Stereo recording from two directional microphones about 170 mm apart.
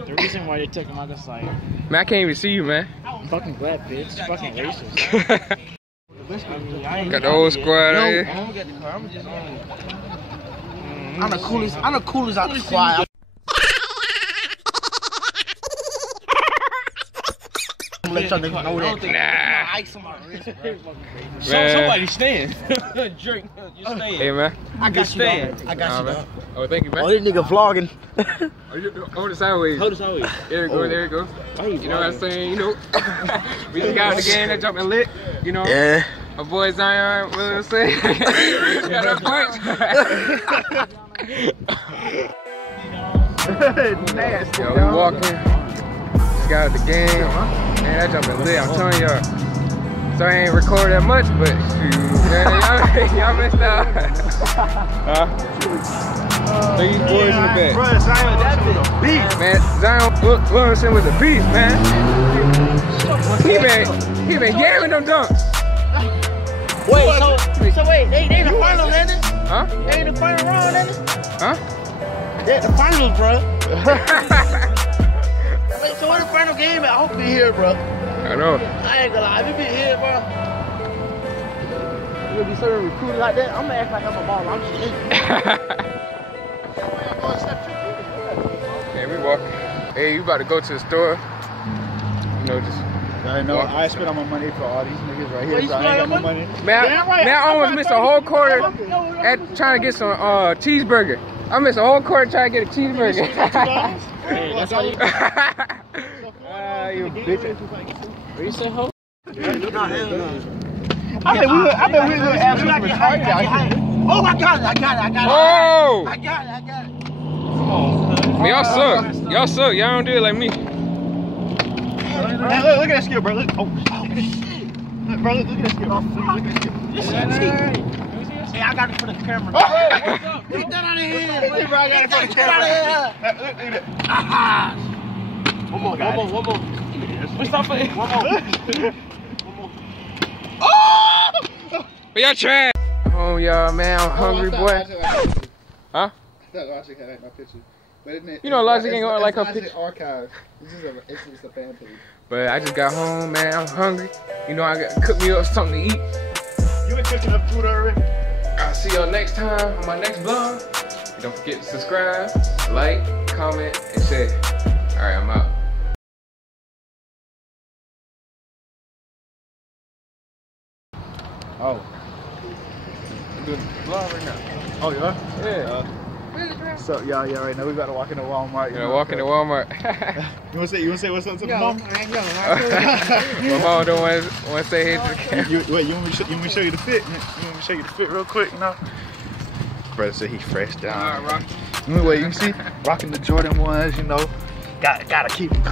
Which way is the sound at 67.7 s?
50° left (ahead or behind).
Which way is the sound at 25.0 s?
10° left (ahead or behind).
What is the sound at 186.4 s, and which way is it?
Speech, 60° right (ahead or behind).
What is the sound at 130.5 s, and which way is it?
A man's voice, 60° right (ahead or behind).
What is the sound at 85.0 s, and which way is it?
Music, 10° right (ahead or behind).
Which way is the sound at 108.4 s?
25° left (ahead or behind).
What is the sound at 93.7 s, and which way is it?
Speech, 45° right (ahead or behind).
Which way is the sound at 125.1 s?
Centre (ahead or behind).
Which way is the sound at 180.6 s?
55° right (ahead or behind).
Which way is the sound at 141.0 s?
40° left (ahead or behind).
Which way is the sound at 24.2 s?
10° right (ahead or behind).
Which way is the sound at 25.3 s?
45° right (ahead or behind).